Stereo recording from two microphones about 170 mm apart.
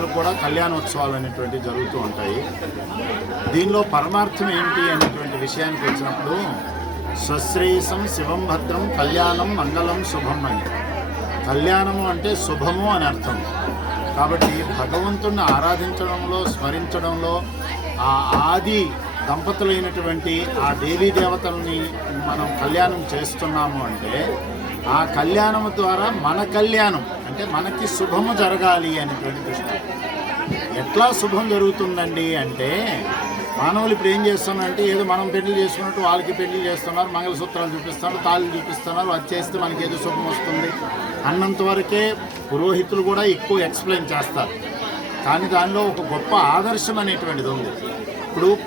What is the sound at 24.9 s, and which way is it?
A man's voice, 25° left (ahead or behind).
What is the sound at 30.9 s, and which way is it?
A man's voice, 30° left (ahead or behind).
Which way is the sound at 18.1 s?
25° left (ahead or behind).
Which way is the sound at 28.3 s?
25° left (ahead or behind).